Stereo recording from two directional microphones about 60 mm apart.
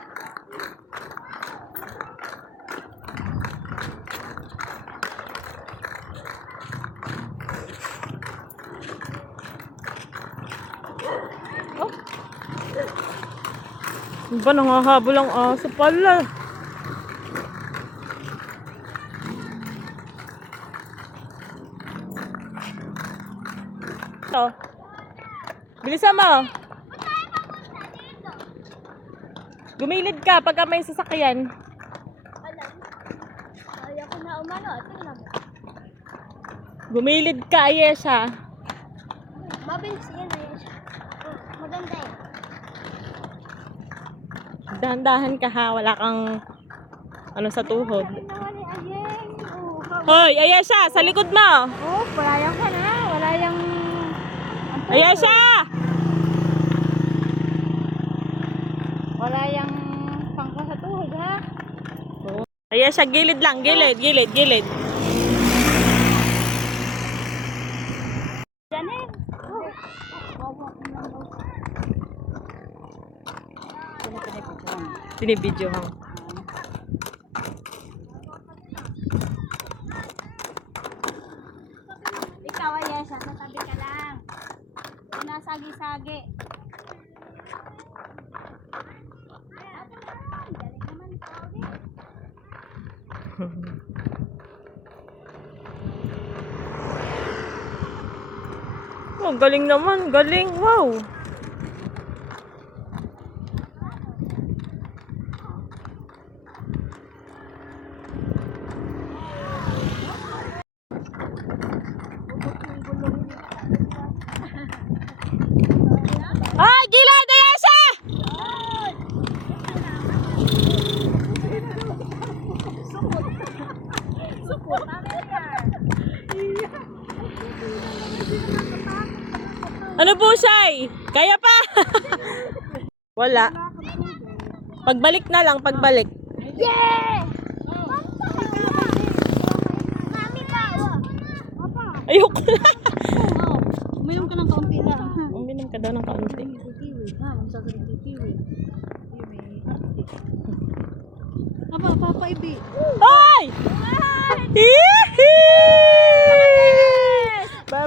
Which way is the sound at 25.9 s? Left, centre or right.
Right.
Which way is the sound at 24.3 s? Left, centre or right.
Right.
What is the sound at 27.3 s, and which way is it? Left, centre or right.
Children playing, centre.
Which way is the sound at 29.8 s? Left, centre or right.
Right.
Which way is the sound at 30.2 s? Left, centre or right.
Right.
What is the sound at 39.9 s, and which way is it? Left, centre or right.
Speech, centre.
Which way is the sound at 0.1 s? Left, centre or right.
Left.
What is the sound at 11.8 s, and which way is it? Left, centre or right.
Music, centre.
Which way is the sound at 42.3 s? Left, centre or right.
Left.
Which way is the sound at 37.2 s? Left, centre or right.
Right.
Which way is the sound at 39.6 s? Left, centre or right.
Right.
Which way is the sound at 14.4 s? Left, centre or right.
Centre.